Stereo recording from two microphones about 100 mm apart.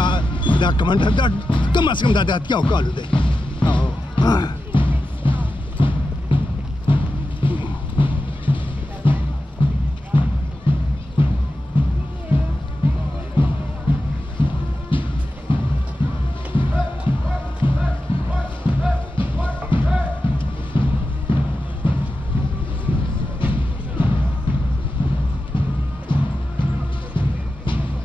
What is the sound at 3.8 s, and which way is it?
Music, 50° left (ahead or behind).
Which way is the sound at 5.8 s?
55° left (ahead or behind).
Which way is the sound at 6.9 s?
55° left (ahead or behind).